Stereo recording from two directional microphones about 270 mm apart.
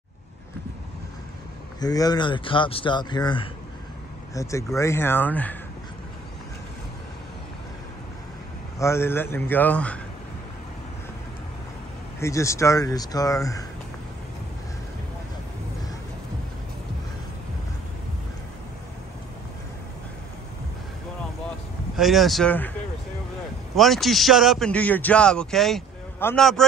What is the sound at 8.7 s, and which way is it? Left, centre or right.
A man's voice, centre.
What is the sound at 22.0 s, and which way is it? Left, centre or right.
A man's voice, centre.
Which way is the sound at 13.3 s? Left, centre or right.
Centre.